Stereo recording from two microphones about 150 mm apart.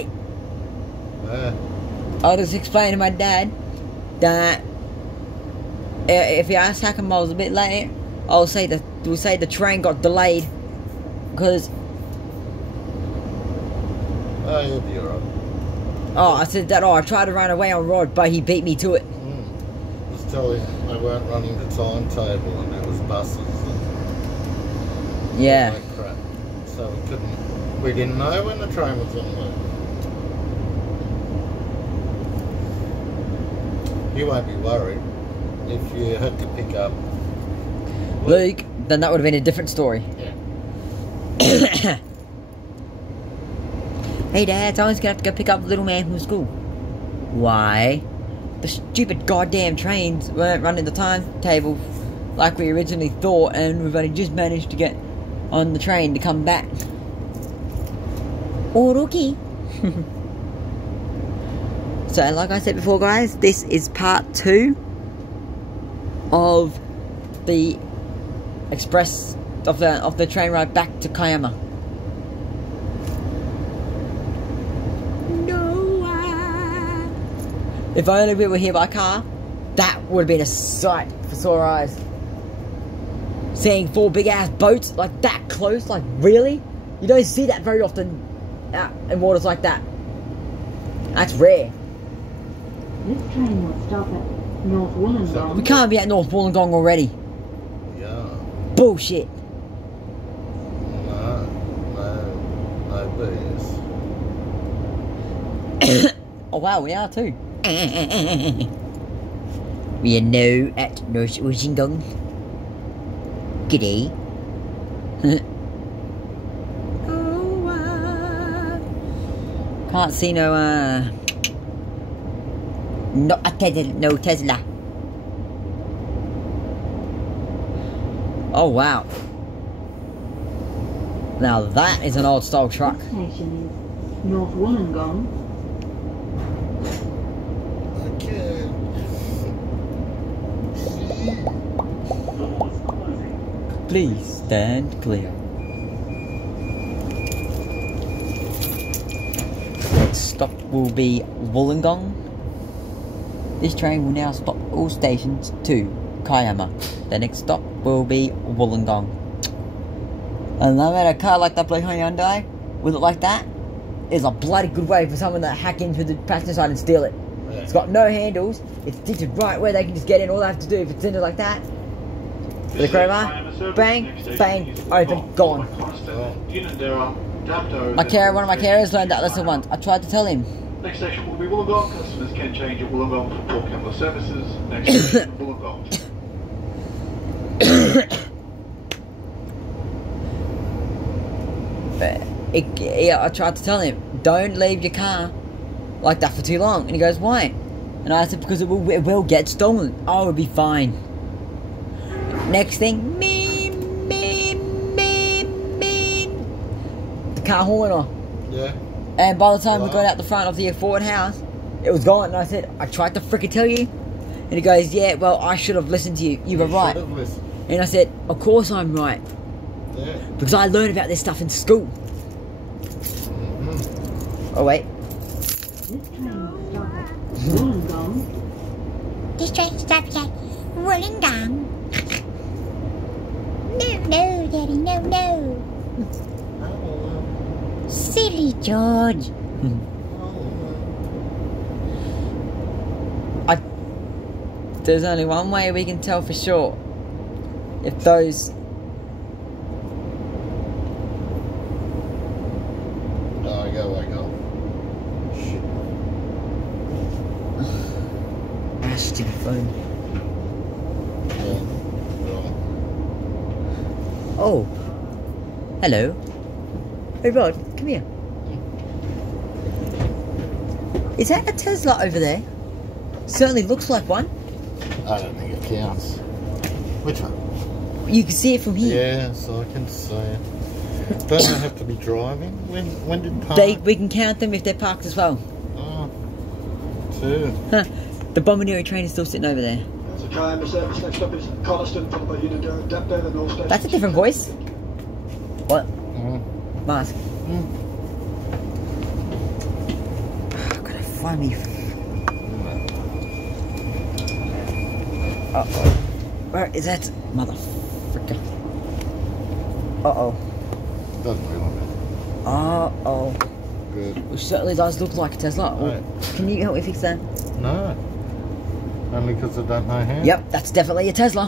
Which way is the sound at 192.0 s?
30° left (ahead or behind).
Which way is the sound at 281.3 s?
35° left (ahead or behind).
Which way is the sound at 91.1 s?
25° left (ahead or behind).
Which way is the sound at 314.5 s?
35° left (ahead or behind).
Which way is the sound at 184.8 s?
30° left (ahead or behind).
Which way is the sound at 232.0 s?
30° left (ahead or behind).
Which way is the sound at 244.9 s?
35° left (ahead or behind).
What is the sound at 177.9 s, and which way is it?
Speech, 30° left (ahead or behind).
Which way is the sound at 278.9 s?
10° left (ahead or behind).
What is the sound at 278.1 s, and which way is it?
A woman's voice, 30° left (ahead or behind).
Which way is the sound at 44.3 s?
30° left (ahead or behind).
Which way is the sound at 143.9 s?
35° left (ahead or behind).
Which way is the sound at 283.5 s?
40° left (ahead or behind).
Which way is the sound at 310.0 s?
20° left (ahead or behind).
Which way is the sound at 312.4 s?
15° left (ahead or behind).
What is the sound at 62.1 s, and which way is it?
Speech, 30° left (ahead or behind).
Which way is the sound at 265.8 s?
35° left (ahead or behind).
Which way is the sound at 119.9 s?
35° left (ahead or behind).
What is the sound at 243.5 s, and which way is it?
Speech, 35° left (ahead or behind).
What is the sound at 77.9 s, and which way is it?
Speech, 35° left (ahead or behind).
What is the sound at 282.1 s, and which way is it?
Speech, 10° left (ahead or behind).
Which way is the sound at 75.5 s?
35° left (ahead or behind).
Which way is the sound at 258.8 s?
20° left (ahead or behind).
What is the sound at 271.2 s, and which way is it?
A woman's voice, 20° left (ahead or behind).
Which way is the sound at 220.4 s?
35° left (ahead or behind).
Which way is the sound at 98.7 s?
35° left (ahead or behind).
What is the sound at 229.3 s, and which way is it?
Speech, 35° left (ahead or behind).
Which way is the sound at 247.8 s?
30° left (ahead or behind).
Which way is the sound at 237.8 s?
35° left (ahead or behind).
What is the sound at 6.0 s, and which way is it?
Speech, 35° left (ahead or behind).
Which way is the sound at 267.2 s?
20° left (ahead or behind).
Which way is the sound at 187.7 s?
20° left (ahead or behind).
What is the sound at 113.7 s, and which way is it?
A man's voice, 30° left (ahead or behind).